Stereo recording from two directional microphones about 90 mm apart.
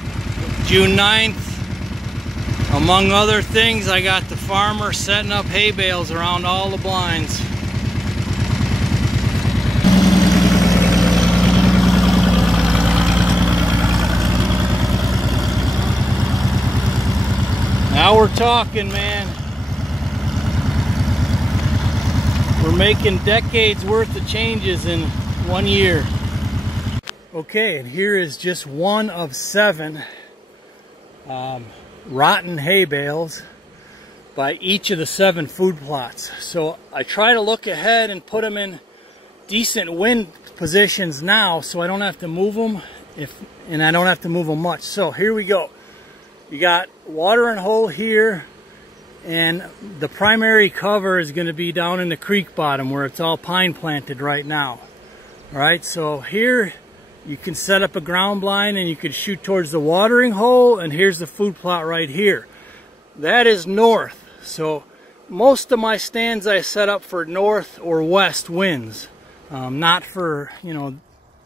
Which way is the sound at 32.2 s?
45° left (ahead or behind).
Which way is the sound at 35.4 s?
40° left (ahead or behind).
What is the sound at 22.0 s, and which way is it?
Vehicle, centre (ahead or behind).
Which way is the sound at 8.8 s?
Centre (ahead or behind).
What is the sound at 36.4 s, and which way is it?
Speech, 55° left (ahead or behind).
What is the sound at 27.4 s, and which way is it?
Speech, 30° left (ahead or behind).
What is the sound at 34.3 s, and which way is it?
Speech, 60° left (ahead or behind).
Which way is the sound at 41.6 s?
50° left (ahead or behind).